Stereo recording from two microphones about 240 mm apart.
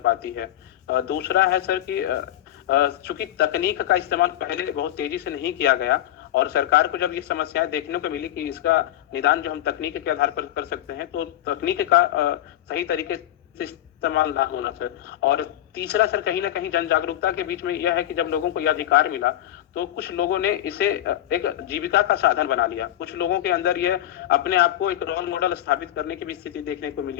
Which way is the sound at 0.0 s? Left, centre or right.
Left.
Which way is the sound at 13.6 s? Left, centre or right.
Left.